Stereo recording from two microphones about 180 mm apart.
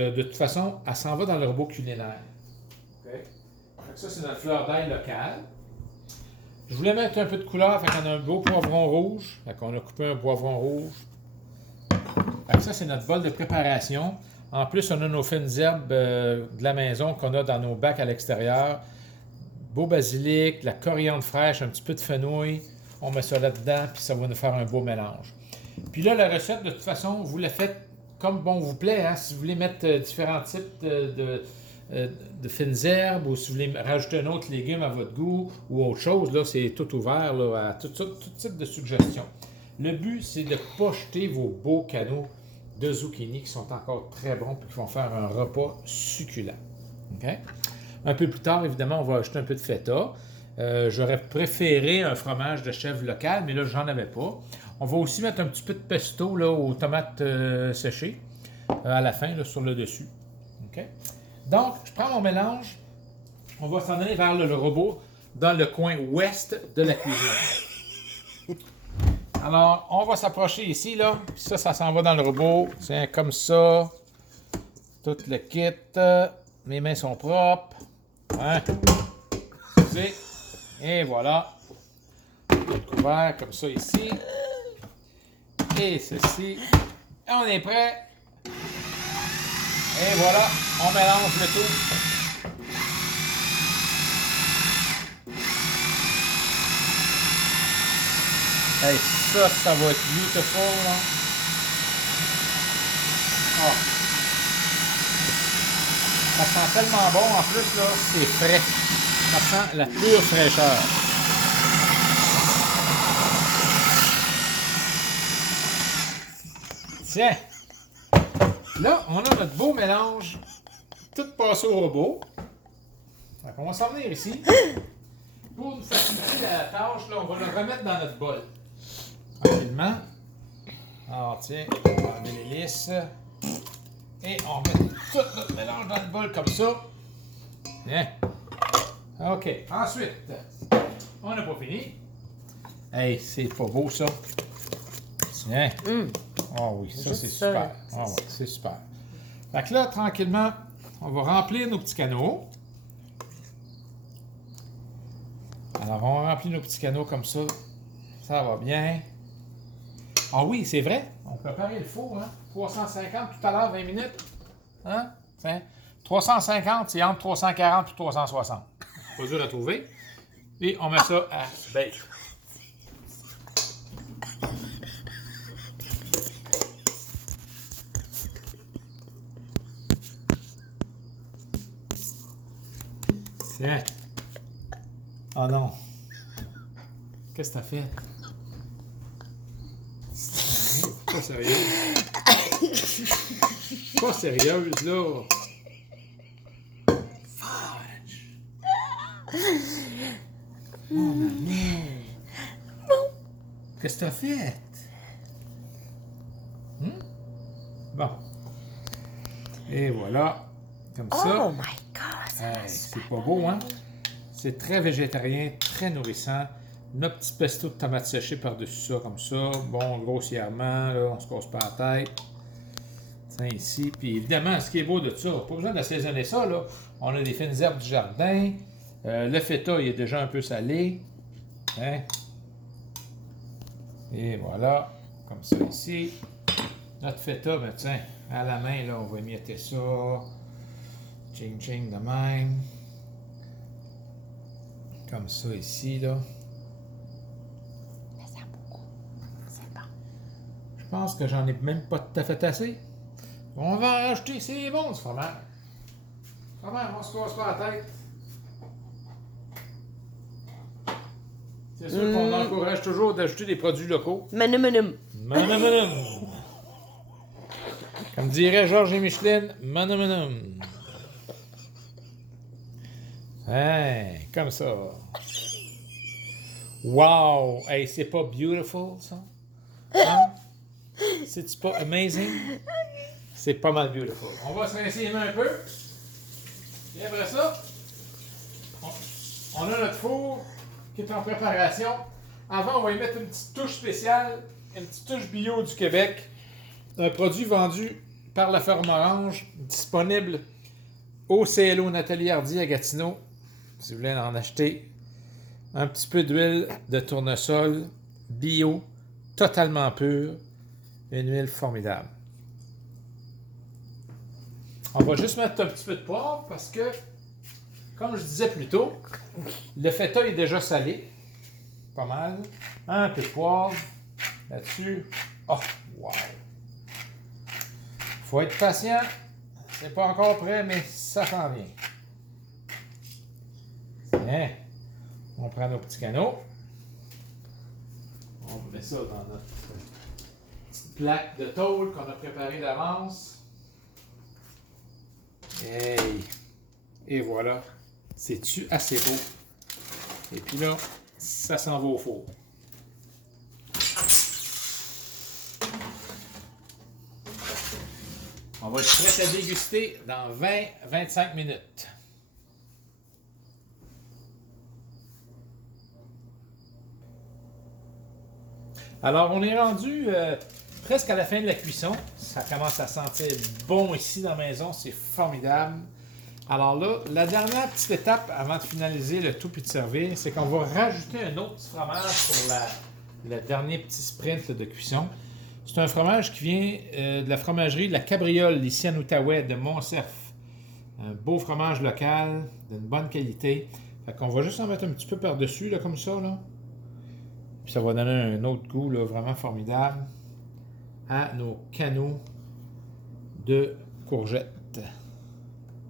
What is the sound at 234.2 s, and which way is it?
Speech, 50° right (ahead or behind).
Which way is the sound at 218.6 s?
55° right (ahead or behind).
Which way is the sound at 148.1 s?
25° right (ahead or behind).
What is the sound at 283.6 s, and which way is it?
Speech, 5° right (ahead or behind).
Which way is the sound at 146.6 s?
30° right (ahead or behind).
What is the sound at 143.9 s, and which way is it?
Speech, 30° right (ahead or behind).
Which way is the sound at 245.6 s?
50° right (ahead or behind).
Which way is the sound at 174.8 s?
40° left (ahead or behind).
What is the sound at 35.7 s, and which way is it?
Speech, 50° right (ahead or behind).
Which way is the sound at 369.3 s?
40° right (ahead or behind).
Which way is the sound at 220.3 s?
55° right (ahead or behind).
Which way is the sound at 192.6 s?
45° left (ahead or behind).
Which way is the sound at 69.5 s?
50° right (ahead or behind).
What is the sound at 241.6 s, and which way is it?
Speech, 45° right (ahead or behind).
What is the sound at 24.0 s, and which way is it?
Speech, 45° right (ahead or behind).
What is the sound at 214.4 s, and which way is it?
Speech, 60° right (ahead or behind).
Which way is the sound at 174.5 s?
25° left (ahead or behind).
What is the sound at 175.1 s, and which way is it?
Music, 55° left (ahead or behind).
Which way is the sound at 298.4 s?
55° right (ahead or behind).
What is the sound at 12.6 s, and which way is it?
Speech, 20° right (ahead or behind).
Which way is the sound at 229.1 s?
Centre (ahead or behind).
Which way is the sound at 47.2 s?
45° right (ahead or behind).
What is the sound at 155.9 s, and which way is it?
Speech, 45° right (ahead or behind).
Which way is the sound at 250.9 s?
35° right (ahead or behind).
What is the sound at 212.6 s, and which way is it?
Speech, 15° right (ahead or behind).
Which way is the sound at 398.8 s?
45° right (ahead or behind).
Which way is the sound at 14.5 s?
35° right (ahead or behind).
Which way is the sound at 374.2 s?
50° right (ahead or behind).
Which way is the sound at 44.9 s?
40° right (ahead or behind).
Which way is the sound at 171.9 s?
10° left (ahead or behind).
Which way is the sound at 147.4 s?
10° left (ahead or behind).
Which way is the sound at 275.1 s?
25° left (ahead or behind).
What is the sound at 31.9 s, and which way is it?
Speech, 45° right (ahead or behind).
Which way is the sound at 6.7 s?
35° right (ahead or behind).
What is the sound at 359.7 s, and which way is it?
Speech, 50° right (ahead or behind).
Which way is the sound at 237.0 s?
45° right (ahead or behind).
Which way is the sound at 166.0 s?
5° right (ahead or behind).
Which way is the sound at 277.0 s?
45° right (ahead or behind).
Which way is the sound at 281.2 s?
45° right (ahead or behind).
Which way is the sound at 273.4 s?
55° right (ahead or behind).